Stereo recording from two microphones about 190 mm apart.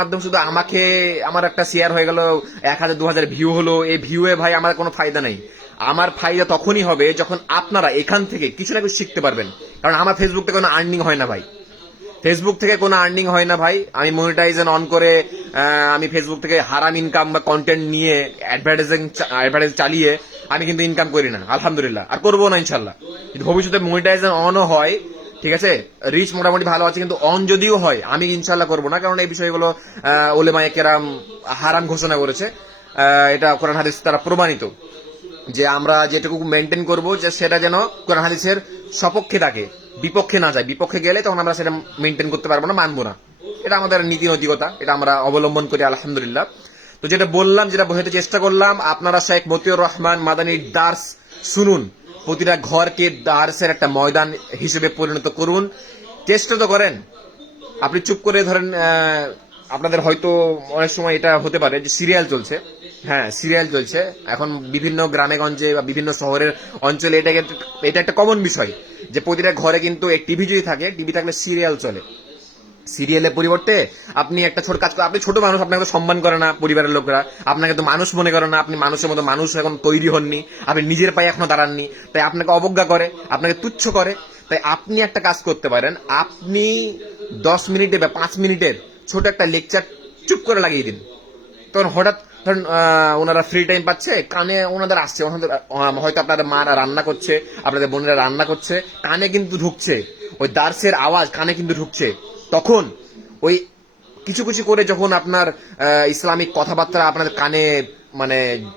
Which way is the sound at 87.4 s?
20° right (ahead or behind).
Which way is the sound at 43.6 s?
15° right (ahead or behind).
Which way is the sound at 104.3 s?
15° right (ahead or behind).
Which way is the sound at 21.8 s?
10° right (ahead or behind).